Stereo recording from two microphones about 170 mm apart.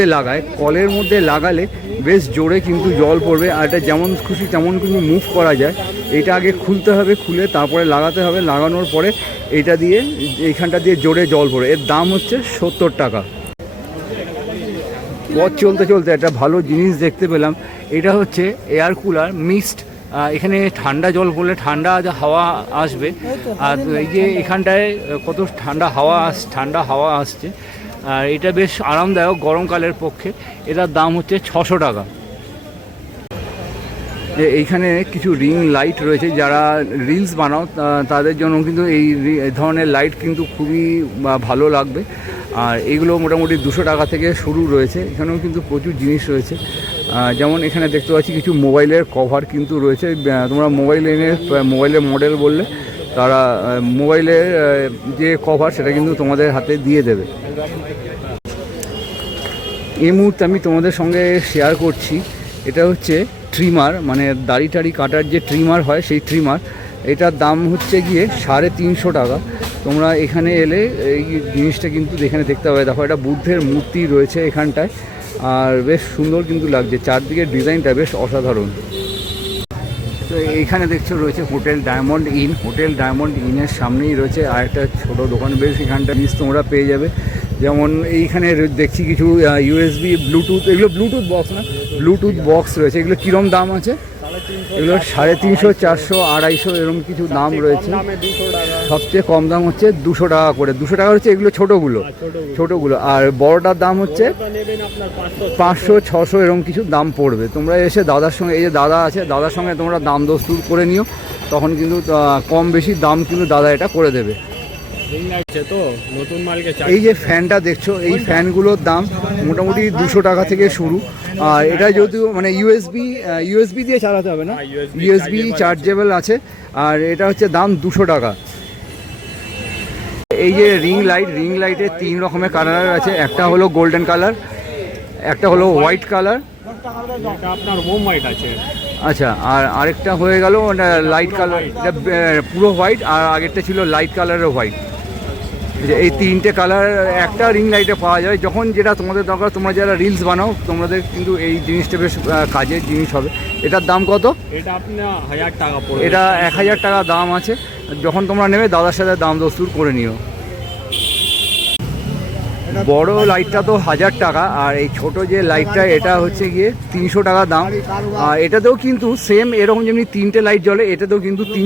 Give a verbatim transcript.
লাগায়, কলের মধ্যে লাগালে বেশ জোরে কিন্তু জল পড়বে, আর এটা যেমন খুশি তেমন কিন্তু মুভ করা যায়। এটা আগে খুলতে হবে, খুলে তারপরে লাগাতে হবে, লাগানোর পরে এটা দিয়ে এইখানটা দিয়ে জোরে জল পড়ে। এর দাম হচ্ছে সত্তর টাকা। পথ চলতে চলতে একটা ভালো জিনিস দেখতে পেলাম, এটা হচ্ছে এয়ার কুলার মিস্ট। এখানে ঠান্ডা জল পড়লে ঠান্ডা হাওয়া আসবে, আর এই যে এখানটায় কত ঠান্ডা হাওয়া আস ঠান্ডা হাওয়া আসছে, আর এটা বেশ আরামদায়ক গরমকালের পক্ষে। এটার দাম হচ্ছে ছশো টাকা। এইখানে কিছু রিং লাইট রয়েছে, যারা রিলস বানাও তাদের জন্য কিন্তু এই ধরনের লাইট কিন্তু খুবই ভালো লাগবে। আর এগুলো মোটামুটি দুশো টাকা থেকে শুরু রয়েছে। এখানেও কিন্তু প্রচুর জিনিস রয়েছে, যেমন এখানে দেখতে পাচ্ছি কিছু মোবাইলের কভার কিন্তু রয়েছে। তোমরা মোবাইল এনে মোবাইলের মডেল বললে তারা মোবাইলের যে কভার সেটা কিন্তু তোমাদের হাতে দিয়ে দেবে। এই মুহূর্তে আমি তোমাদের সঙ্গে শেয়ার করছি, এটা হচ্ছে ট্রিমার, মানে দাড়ি টাড়ি কাটার যে ট্রিমার হয় সেই ট্রিমার। এটার দাম হচ্ছে গিয়ে সাড়ে তিনশো টাকা। তোমরা এখানে এলে এই জিনিসটা কিন্তু এখানে দেখতে পাবে। দেখো এটা বুদ্ধের মূর্তি রয়েছে এখানটায়, আর বেশ সুন্দর কিন্তু লাগছে, চারদিকের ডিজাইনটা বেশ অসাধারণ। তো এইখানে দেখছো রয়েছে hotel diamond in. Hotel diamond ইনের সামনেই রয়েছে আর একটা ছোটো দোকান, বেশ এখানটা জিনিস তোমরা পেয়ে যাবে। যেমন এইখানে দেখছি কিছু ইউএসবি ব্লুটুথ, এগুলো ব্লুটুথ বক্স না, ব্লুটুথ বক্স রয়েছে। এগুলো কীরকম দাম আছে? এগুলো সাড়ে তিনশো, চারশো, আড়াইশো এরকম কিছু দাম রয়েছে। সবচেয়ে কম দাম হচ্ছে দুশো টাকা করে। দুশো টাকা হচ্ছে এগুলো ছোটোগুলো ছোটোগুলো আর বড়টার দাম হচ্ছে পাঁচশো, ছশো এরকম কিছু দাম পড়বে। তোমরা এসে দাদার সঙ্গে, এই যে দাদা আছে, দাদার সঙ্গে তোমরা দাম দস্তুর করে নিও, তখন কিন্তু কম বেশি দাম কিন্তু দাদা এটা করে দেবে। এই যে ফ্যানটা দেখছো, এই ফ্যানগুলোর দাম মোটামুটি দুশো টাকা থেকে শুরু। আর এটা যদিও মানে ইউএসবি ইউএসবি দিয়ে চালাতে হবে না, ইউএসবি চার্জেবল আছে, আর এটা হচ্ছে দাম দুশো টাকা। এই যে রিং লাইট, রিং লাইটের তিন রকমের কালার আছে। একটা হলো গোল্ডেন কালার, একটা হলো হোয়াইট কালার, আপনার মোম হোয়াইট আছে, আচ্ছা, আর আরেকটা হয়ে গেল লাইট কালার, এটা পুরো হোয়াইট, আর আগেরটা ছিল লাইট কালারের হোয়াইট। এই তিনটে কালার একটা রিং লাইটে পাওয়া যায়। যখন যেটা তোমাদের দরকার, তোমরা যারা রিলস বানাও তোমাদের কিন্তু এই জিনিসটা বেশ কাজের জিনিস হবে। এটার দাম কত? এটা আপনার হাজার টাকা পড়বে। এটা এক হাজার টাকা দাম আছে। যখন তোমরা নেবে দাদার সাথে দাম দস্তুর করে নিও। বড় লাইটটা তো হাজার টাকা, আর এই ছোট যে লাইটটা এটা হচ্ছে গিয়ে তিনশো টাকা দাম। আর এটাতেও কিন্তু সেম এরকম যেমনি তিনটে লাইট জ্বলে, এটাতেও কিন্তু তিন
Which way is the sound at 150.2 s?
10° left (ahead or behind).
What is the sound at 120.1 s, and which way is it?
Speech, 15° left (ahead or behind).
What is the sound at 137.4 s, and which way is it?
Speech, 40° left (ahead or behind).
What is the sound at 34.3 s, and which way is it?
Speech, 10° left (ahead or behind).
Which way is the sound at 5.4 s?
10° left (ahead or behind).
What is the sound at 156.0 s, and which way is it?
Speech, 10° left (ahead or behind).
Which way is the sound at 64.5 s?
25° left (ahead or behind).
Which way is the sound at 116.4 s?
90° left.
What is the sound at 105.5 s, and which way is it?
Speech, 10° left (ahead or behind).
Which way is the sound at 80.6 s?
15° left (ahead or behind).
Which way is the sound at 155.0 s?
50° left (ahead or behind).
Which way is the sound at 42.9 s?
10° left (ahead or behind).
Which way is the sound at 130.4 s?
10° left (ahead or behind).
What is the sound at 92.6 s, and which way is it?
Speech, 20° left (ahead or behind).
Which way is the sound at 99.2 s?
20° left (ahead or behind).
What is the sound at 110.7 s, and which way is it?
Speech, 25° left (ahead or behind).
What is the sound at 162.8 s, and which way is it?
Speech, 10° left (ahead or behind).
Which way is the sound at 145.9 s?
15° left (ahead or behind).